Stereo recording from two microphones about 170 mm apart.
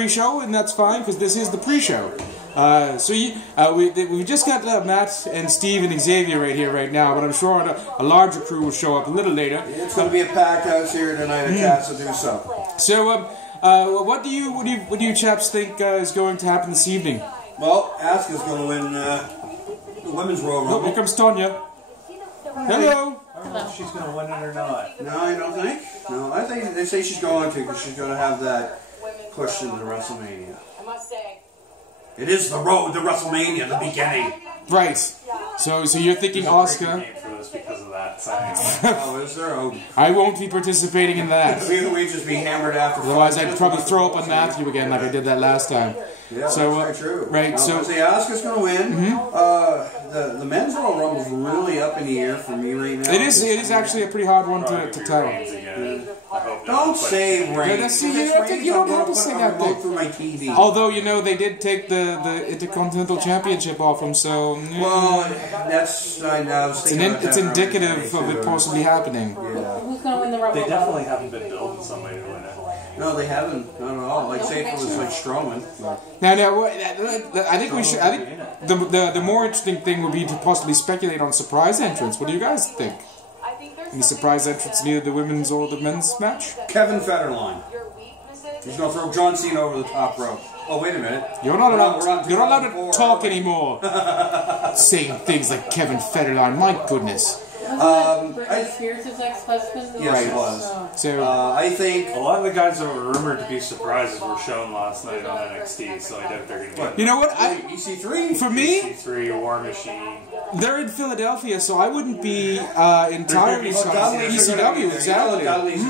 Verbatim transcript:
pre-show, and that's fine because this is the pre-show. Uh, so you, uh, we we just got uh, Matt and Steve and Xavier right here right now, but I'm sure a, a larger crew will show up a little later. It's going to be a packed house here tonight at mm. Castle do so. So, um, uh, what do you what do you what do you chaps think uh, is going to happen this evening? Well, Asuka's going to win uh, the women's Royal Rumble. Oh, here comes Tonya. Hello. I don't know if she's going to win it or not. No, I don't think. No, I think they say she's going to because she's going to have that push into WrestleMania. I must say, it is the road to WrestleMania, the beginning. Right. So, so you're thinking Asuka? Because of that. Oh, is there? Oh. I won't be participating in that. We just be hammered after. Otherwise, I'd probably throw up on Matthew again, like I did that last time. Yeah, so, that's uh, true. Right. Now, so, say Asuka's going to win. Mm-hmm. uh, the the men's Royal Rumble is really up in the air for me right now. It is. It is actually a pretty hard one to to tell. Yeah. Don't say Reigns. You, you, you don't have to say that thing. My T V. Although, you know, they did take the, the Intercontinental Championship off him, so... Mm, well, that's... I know, it's, an in, it's indicative of it possibly happening. Yeah. Who's going to win the Rumble? They definitely haven't been building somebody to win it. No, they haven't. Not at all. Like, say if it was like Strowman. Now, now, I think we should... I think the, the, the more interesting thing would be to possibly speculate on surprise entrance. What do you guys think? Any surprise entrance in either the women's or the men's match? Kevin Federline. He's going to throw John Cena over the top rope. Oh, wait a minute. You're not allowed, we're not, we're you're not allowed to talk anymore. Saying things like Kevin Federline. My goodness. Um, Britney Spears' ex-husband? Yes, right. It was. So, uh, I think... A lot of the guys that were rumored to be surprises were shown last night on N X T, so I doubt they're going to get... You know what? I, E C three? For me... E C three, War Machine... They're in Philadelphia, so I wouldn't be uh, entirely... E C W, exactly.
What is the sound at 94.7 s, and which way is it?
A man's voice, 45° left (ahead or behind).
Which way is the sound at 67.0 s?
45° left (ahead or behind).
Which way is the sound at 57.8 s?
45° left (ahead or behind).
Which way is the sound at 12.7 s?
40° left (ahead or behind).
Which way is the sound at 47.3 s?
45° left (ahead or behind).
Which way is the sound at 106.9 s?
45° left (ahead or behind).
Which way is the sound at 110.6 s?
50° left (ahead or behind).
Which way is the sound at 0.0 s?
40° left (ahead or behind).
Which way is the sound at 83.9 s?
45° left (ahead or behind).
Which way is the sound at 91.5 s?
45° left (ahead or behind).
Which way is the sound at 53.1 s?
45° left (ahead or behind).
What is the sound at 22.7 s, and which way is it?
Speech, 45° left (ahead or behind).